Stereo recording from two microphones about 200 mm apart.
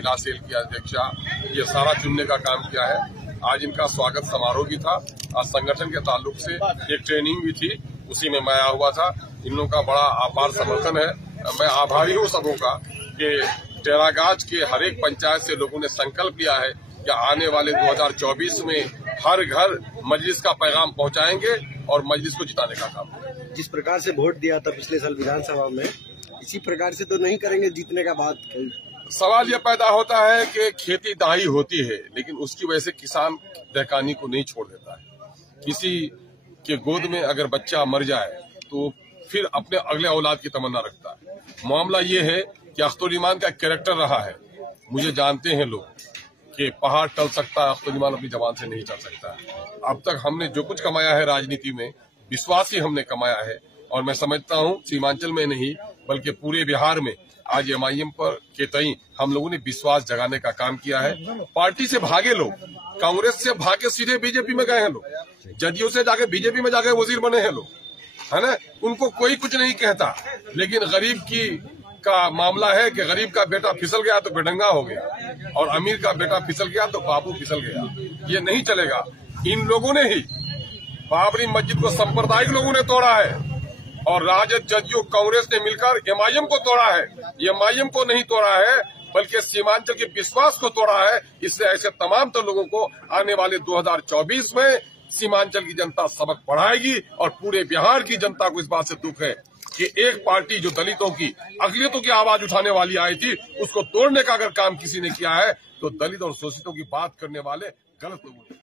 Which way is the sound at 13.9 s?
5° left (ahead or behind).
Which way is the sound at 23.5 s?
65° left (ahead or behind).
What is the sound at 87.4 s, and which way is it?
A man's voice, 5° left (ahead or behind).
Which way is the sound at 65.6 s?
5° left (ahead or behind).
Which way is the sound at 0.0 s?
Centre (ahead or behind).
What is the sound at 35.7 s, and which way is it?
A man's voice, centre (ahead or behind).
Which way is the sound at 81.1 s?
5° left (ahead or behind).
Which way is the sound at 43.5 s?
5° left (ahead or behind).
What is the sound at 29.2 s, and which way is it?
A man's voice, centre (ahead or behind).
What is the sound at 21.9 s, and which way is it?
A man's voice, 5° left (ahead or behind).